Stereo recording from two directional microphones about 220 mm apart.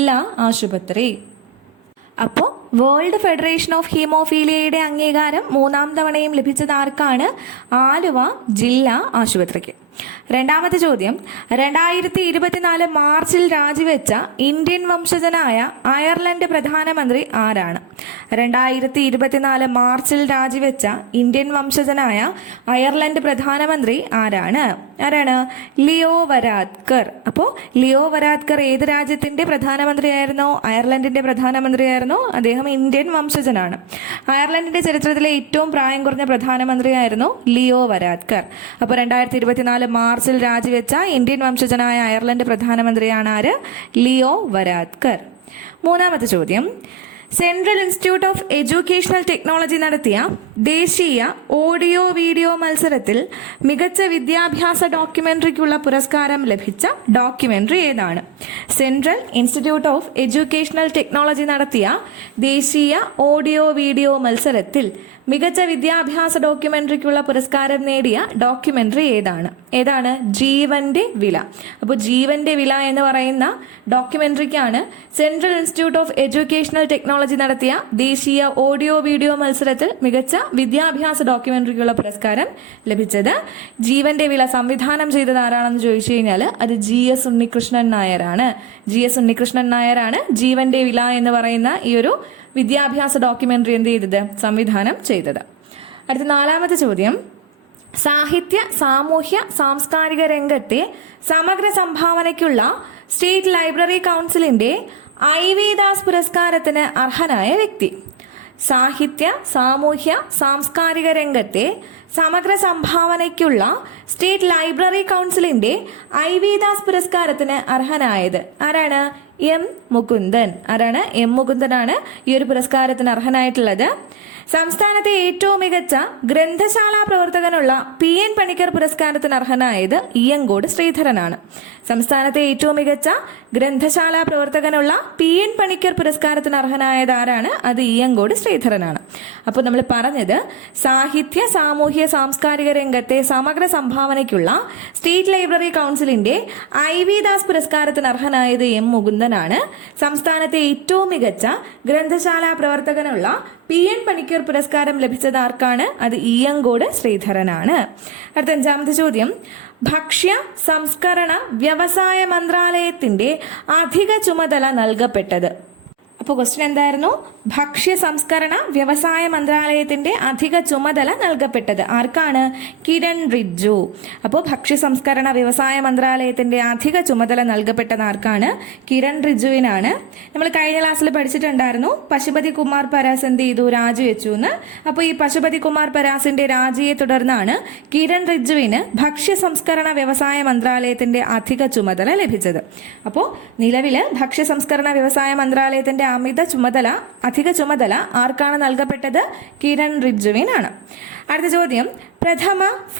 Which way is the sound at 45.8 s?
40° right (ahead or behind).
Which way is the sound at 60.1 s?
35° right (ahead or behind).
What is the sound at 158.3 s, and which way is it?
A woman's voice, 35° right (ahead or behind).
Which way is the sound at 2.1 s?
40° right (ahead or behind).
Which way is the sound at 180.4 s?
35° right (ahead or behind).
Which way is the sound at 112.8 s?
35° right (ahead or behind).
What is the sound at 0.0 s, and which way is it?
A woman's voice, 35° right (ahead or behind).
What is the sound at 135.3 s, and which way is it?
A woman's voice, 30° right (ahead or behind).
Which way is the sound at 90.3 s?
30° right (ahead or behind).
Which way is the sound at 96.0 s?
25° right (ahead or behind).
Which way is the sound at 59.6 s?
20° right (ahead or behind).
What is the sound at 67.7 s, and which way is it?
A woman's voice, 35° right (ahead or behind).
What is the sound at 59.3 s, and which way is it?
A woman's voice, 30° right (ahead or behind).